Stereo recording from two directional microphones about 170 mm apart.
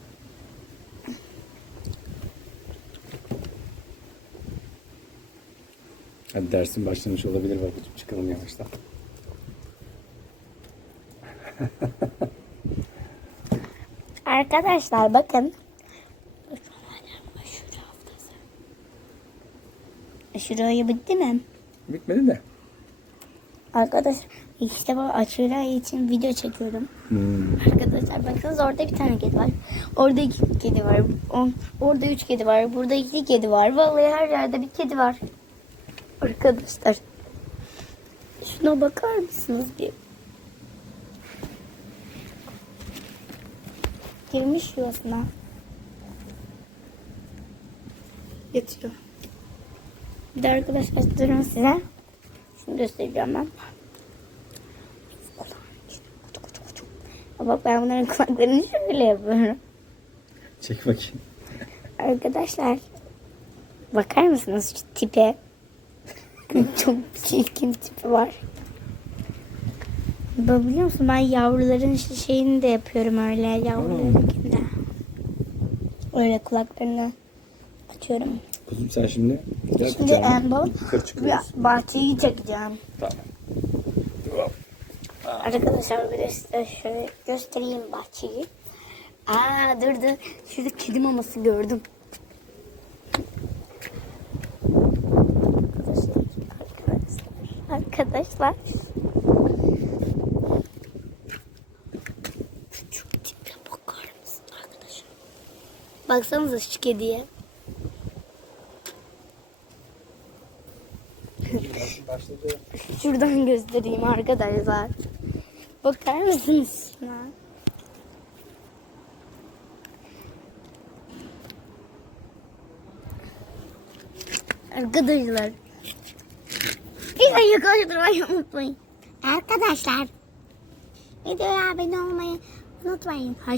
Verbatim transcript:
Hadi dersin başlamış olabilir babacığım. Çıkalım yavaştan. Arkadaşlar bakın. Aşure ayı bitti mi? Bitmedi de. Arkadaşlar işte bu aşure ayı için video çekiyorum. Hmm. Arkadaşlar baksanız orada bir tane kedi var. Orada iki kedi var. Orada üç kedi var. Burada iki kedi var. Vallahi her yerde bir kedi var. Arkadaşlar. Şuna bakar mısınız bir? Girmiş yuvasına. Yatıyor. Bir de arkadaşlar durun size. Şunu göstereceğim ben. Bak ben bunların kulaklarını şöyle yapıyorum. Çek bakayım. Arkadaşlar. Bakar mısınız şu tipe? Çok çirkin tipi var. Biliyor musun ben yavruların şeyini de yapıyorum öyle. Yavrularınkinde. Öyle kulaklarını açıyorum. Kuzum sen şimdi gel şimdi Embo bahçeyi çekeceğim. Tamam. Arkadaşlar bir de size şöyle göstereyim bahçeyi. Aa dur dur. Şurada kedi maması gördüm. Arkadaşlar. Çok tipe bakar mısın arkadaşlar? Baksanıza şu kediye. Şuradan göstereyim arkadaşlar. Bakar mısınız şuna? Arkadaşlar. Bir de yaklaştırmayı unutmayın. Arkadaşlar. Videoya abone olmayı unutmayın. Hoşça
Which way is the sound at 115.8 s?
30° left (ahead or behind).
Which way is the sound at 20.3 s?
45° left (ahead or behind).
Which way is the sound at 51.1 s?
5° left (ahead or behind).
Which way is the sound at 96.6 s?
20° left (ahead or behind).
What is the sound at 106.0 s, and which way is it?
A woman's voice, 30° left (ahead or behind).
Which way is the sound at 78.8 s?
45° left (ahead or behind).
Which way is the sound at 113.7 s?
35° left (ahead or behind).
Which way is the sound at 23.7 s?
15° left (ahead or behind).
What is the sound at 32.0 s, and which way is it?
Speech, 15° right (ahead or behind).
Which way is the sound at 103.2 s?
30° left (ahead or behind).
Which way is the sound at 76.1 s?
35° left (ahead or behind).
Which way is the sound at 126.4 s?
70° right (ahead or behind).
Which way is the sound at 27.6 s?
10° right (ahead or behind).